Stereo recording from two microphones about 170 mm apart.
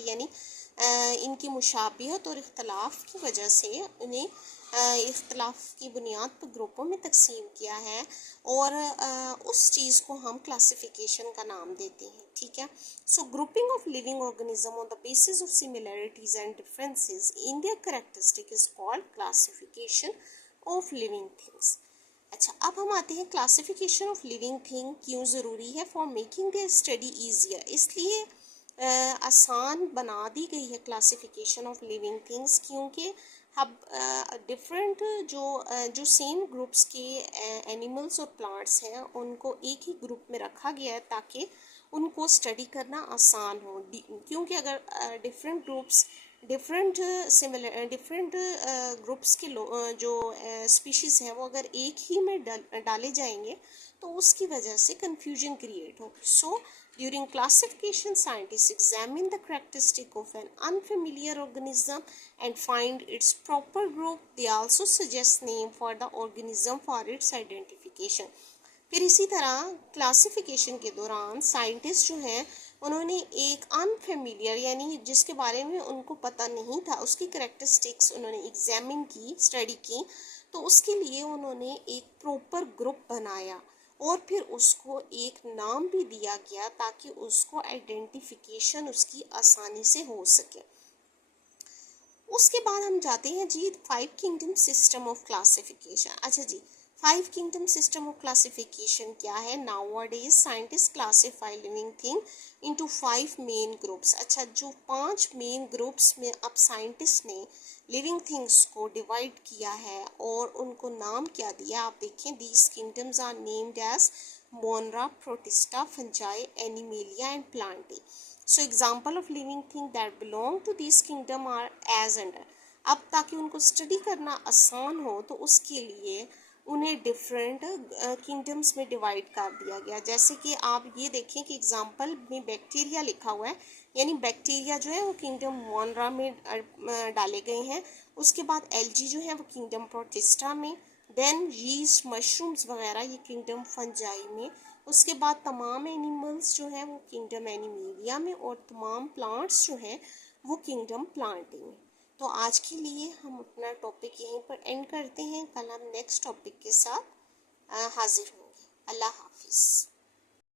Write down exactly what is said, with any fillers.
यानी इनकी मुशाबिहत और इख्तलाफ की वजह से उन्हें इख्तलाफ की बुनियाद पर ग्रुपों में तकसीम किया है और उस चीज़ को हम क्लासिफिकेशन का नाम देते हैं, ठीक है। सो grouping of living organism on the basis of similarities and differences in their characteristic is called classification of living things. अच्छा, अब हम आते हैं क्लासिफिकेशन ऑफ लिविंग थिंग क्यों ज़रूरी है। For making their study easier, इसलिए Uh, आसान बना दी गई है क्लासिफिकेशन ऑफ लिविंग थिंग्स, क्योंकि अब डिफरेंट uh, जो uh, जो सेम ग्रुप्स के एनिमल्स uh, और प्लांट्स हैं उनको एक ही ग्रुप में रखा गया है ताकि उनको स्टडी करना आसान हो। क्योंकि अगर different groups different similar different groups के uh, जो स्पीशीज़ uh, हैं वो अगर एक ही में डाल, डाले जाएंगे तो उसकी वजह से कंफ्यूजन क्रिएट होगी। So during classification scientist examine the characteristic of N unfamiliar organism and find its proper group. They also suggest name for the organism for its identification. फिर इसी तरह क्लासिफिकेशन के दौरान साइंटिस्ट जो हैं उन्होंने एक अनफेमिलियर यानी जिसके बारे में उनको पता नहीं था उसकी कैरेक्टरिस्टिक्स उन्होंने एग्जामिन की, स्टडी की, तो उसके लिए उन्होंने एक प्रॉपर ग्रुप बनाया और फिर उसको एक नाम भी दिया गया ताकि उसको आइडेंटिफिकेशन उसकी आसानी से हो सके। उसके बाद हम जाते हैं जी five kingdom system of classification. अच्छा जी, five kingdom system of classification क्या है। Nowadays scientist classify living thing into five main groups. अच्छा, जो पांच मेन ग्रुप्स में अब साइंटिस्ट ने लिविंग थिंग्स को डिवाइड किया है और उनको नाम क्या दिया, आप देखें। These kingdoms are named as मोनरा, protista, fungi, animalia and Plantae. So example of living thing that belong to this kingdom are as under. अब ताकि उनको स्टडी करना आसान हो तो उसके लिए उन्हें डिफरेंट किंगडम्स में डिवाइड कर दिया गया। जैसे कि आप ये देखें कि एग्जांपल में बैक्टीरिया लिखा हुआ है, यानी बैक्टीरिया जो है वो किंगडम मोनरा में डाले गए हैं। उसके बाद एल्जी जो है वो किंगडम प्रोटिस्टा में, देन यीस्ट, मशरूम्स वगैरह ये किंगडम फंजाई में। उसके बाद तमाम एनिमल्स जो हैं वो किंगडम एनिमेलिया में और तमाम प्लांट्स जो हैं वो किंगडम प्लांटी में। तो आज के लिए हम अपना टॉपिक यहीं पर एंड करते हैं। कल हम नेक्स्ट टॉपिक के साथ हाजिर होंगे। अल्लाह हाफिज़।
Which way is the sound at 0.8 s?
15° right (ahead or behind).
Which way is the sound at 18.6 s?
15° right (ahead or behind).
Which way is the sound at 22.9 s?
10° right (ahead or behind).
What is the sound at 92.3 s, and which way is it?
Speech, 15° right (ahead or behind).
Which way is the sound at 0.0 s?
10° right (ahead or behind).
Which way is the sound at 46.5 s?
15° right (ahead or behind).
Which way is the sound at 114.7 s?
15° right (ahead or behind).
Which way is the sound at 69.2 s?
10° right (ahead or behind).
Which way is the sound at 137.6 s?
10° right (ahead or behind).